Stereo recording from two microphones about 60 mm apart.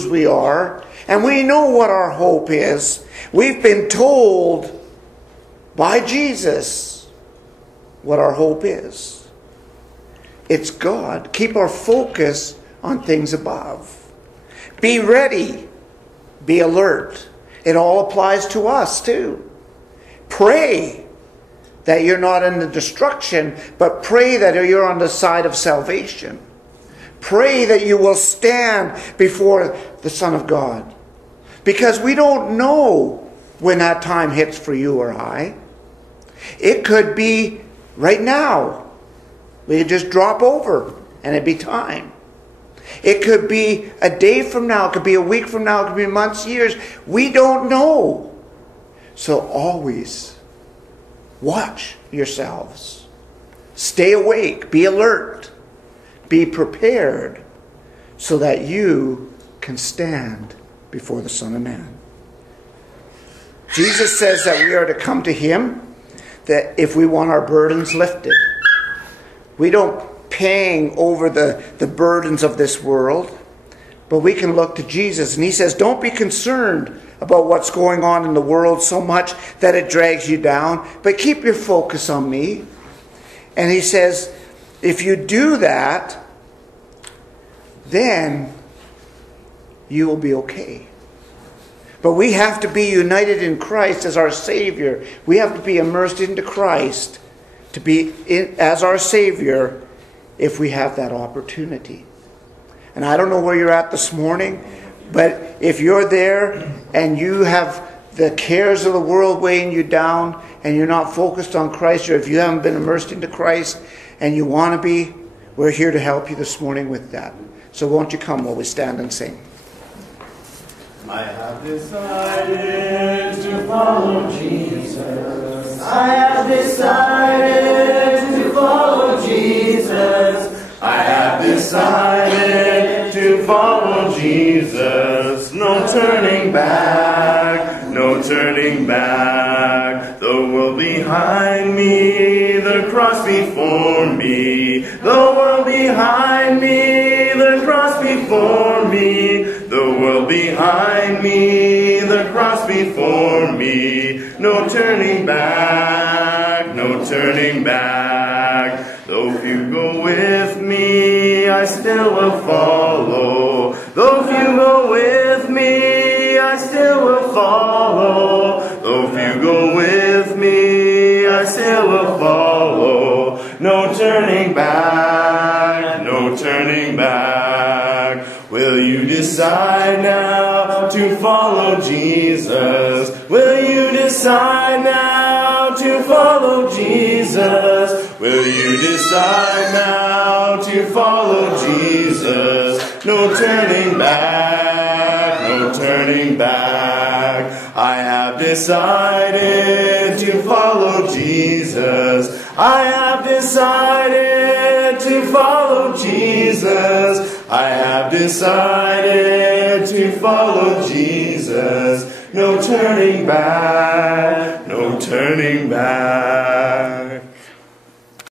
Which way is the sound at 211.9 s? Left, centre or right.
Right.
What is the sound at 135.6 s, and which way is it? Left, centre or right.
Mantra, left.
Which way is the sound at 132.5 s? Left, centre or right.
Right.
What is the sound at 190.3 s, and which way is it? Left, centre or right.
Mantra, right.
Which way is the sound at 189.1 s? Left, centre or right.
Right.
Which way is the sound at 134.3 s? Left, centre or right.
Centre.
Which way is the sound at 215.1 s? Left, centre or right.
Centre.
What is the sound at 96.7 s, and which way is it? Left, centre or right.
A man's voice, centre.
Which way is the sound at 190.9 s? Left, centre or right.
Right.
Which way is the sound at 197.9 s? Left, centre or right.
Right.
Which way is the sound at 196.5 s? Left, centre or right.
Right.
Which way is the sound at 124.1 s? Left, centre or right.
Centre.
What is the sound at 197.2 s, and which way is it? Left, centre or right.
Mantra, right.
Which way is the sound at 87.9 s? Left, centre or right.
Centre.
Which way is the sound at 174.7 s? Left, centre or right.
Centre.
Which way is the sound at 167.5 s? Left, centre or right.
Left.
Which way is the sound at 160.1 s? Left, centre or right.
Left.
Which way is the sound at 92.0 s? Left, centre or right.
Centre.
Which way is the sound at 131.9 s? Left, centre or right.
Right.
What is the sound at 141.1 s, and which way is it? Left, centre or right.
Mantra, left.